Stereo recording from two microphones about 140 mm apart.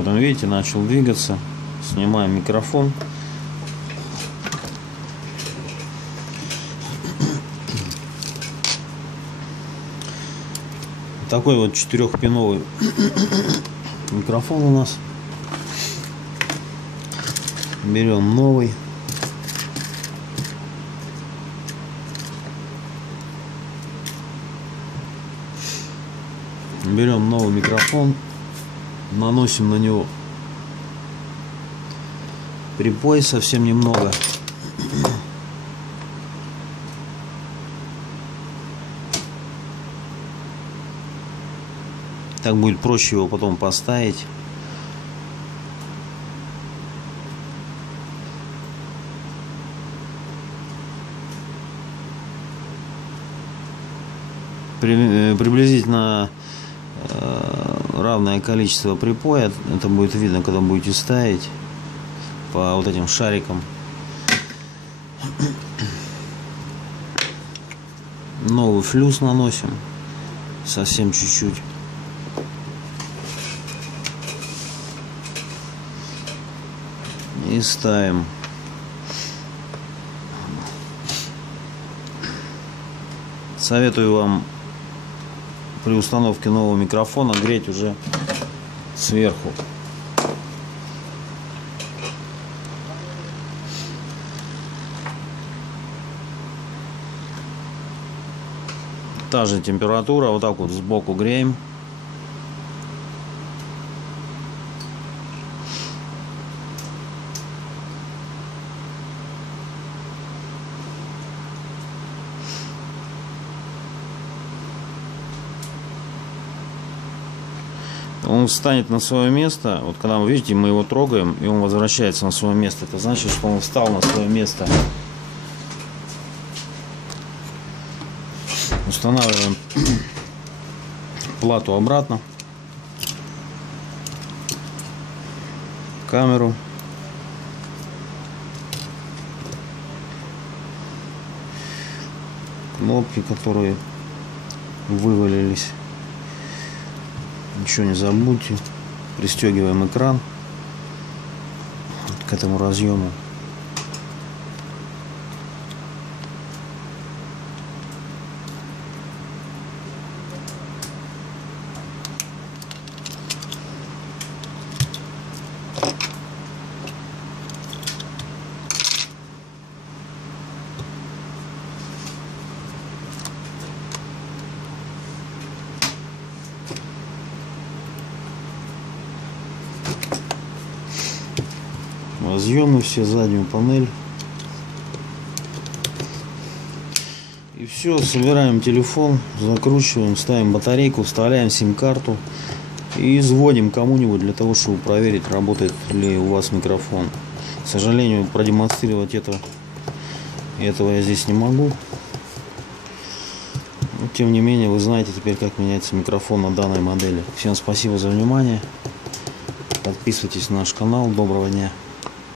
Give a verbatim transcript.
Там, видите, начал двигаться. Снимаем микрофон. Такой вот четырехпиновый микрофон у нас. Берем новый. Берем новый микрофон, наносим на него припой совсем немного. Так будет проще его потом поставить. Приблизительно равное количество припоя. Это будет видно, когда будете ставить по вот этим шарикам. Новый флюс наносим совсем чуть-чуть. И ставим. Советую вам при установке нового микрофона греть уже сверху. Та же температура, вот так вот сбоку греем. Он встанет на свое место. Вот когда вы видите, мы его трогаем, и он возвращается на свое место. Это значит, что он встал на свое место. Устанавливаем плату обратно. Камеру. Кнопки, которые вывалились. Ничего не забудьте. Пристегиваем экран к этому разъему. Разъемы все, заднюю панель. И все, собираем телефон, закручиваем, ставим батарейку, вставляем сим-карту и звоним кому-нибудь для того, чтобы проверить, работает ли у вас микрофон. К сожалению, продемонстрировать это, этого я здесь не могу. Но, тем не менее, вы знаете теперь, как меняется микрофон на данной модели. Всем спасибо за внимание. Подписывайтесь на наш канал. Доброго дня.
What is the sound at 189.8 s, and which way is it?
Speech, 75° left (ahead or behind).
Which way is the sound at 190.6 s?
55° left (ahead or behind).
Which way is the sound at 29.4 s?
90° left.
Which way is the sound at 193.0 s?
80° left.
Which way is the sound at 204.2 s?
90° left.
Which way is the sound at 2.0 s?
90° left.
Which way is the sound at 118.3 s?
90° left.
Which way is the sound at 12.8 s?
35° left (ahead or behind).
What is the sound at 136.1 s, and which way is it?
Speech, 90° left.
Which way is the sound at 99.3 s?
80° left.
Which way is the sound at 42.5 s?
90° left.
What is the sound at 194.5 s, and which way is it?
Speech, 75° left (ahead or behind).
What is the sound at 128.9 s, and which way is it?
Coin, 90° left.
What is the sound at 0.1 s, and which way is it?
Speech, 90° left.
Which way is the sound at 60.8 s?
90° left.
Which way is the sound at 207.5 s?
50° left (ahead or behind).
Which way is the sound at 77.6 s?
75° left (ahead or behind).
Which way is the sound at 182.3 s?
80° left.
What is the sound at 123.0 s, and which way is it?
Speech, 55° left (ahead or behind).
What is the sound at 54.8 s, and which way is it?
Speech, 90° left.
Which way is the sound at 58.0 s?
90° left.